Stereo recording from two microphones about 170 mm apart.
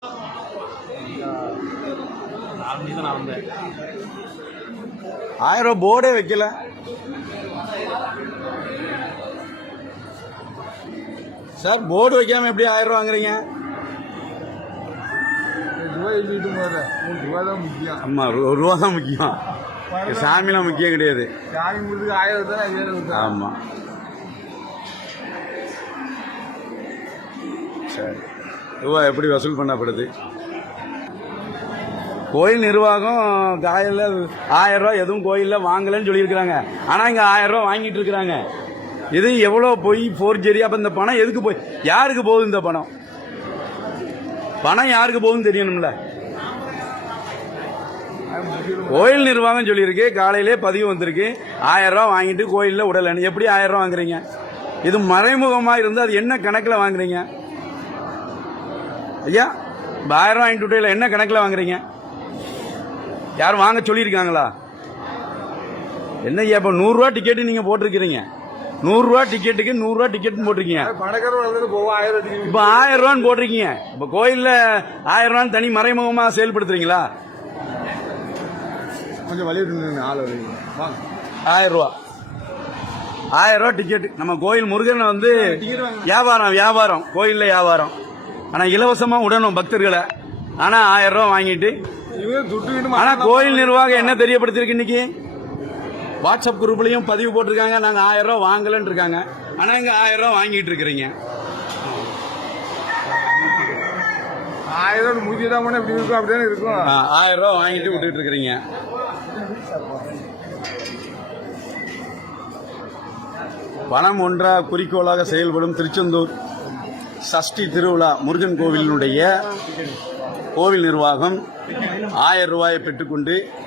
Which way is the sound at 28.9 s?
15° left (ahead or behind).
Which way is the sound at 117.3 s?
25° left (ahead or behind).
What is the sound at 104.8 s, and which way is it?
A man's voice, centre (ahead or behind).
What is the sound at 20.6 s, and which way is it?
Speech, 20° left (ahead or behind).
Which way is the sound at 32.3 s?
15° left (ahead or behind).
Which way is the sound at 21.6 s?
15° right (ahead or behind).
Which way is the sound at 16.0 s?
25° right (ahead or behind).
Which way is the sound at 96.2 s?
30° left (ahead or behind).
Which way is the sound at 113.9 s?
20° left (ahead or behind).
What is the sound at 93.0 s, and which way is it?
A man's voice, 15° left (ahead or behind).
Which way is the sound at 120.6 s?
25° left (ahead or behind).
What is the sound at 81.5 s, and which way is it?
A man's voice, 20° left (ahead or behind).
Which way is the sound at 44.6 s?
15° left (ahead or behind).